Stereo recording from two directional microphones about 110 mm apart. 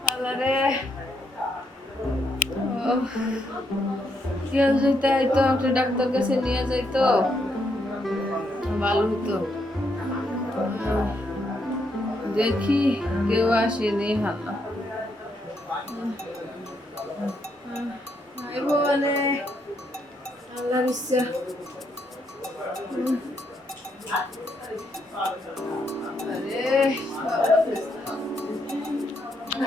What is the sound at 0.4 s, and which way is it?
Music, 10° right (ahead or behind).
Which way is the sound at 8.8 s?
10° right (ahead or behind).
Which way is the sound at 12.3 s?
10° right (ahead or behind).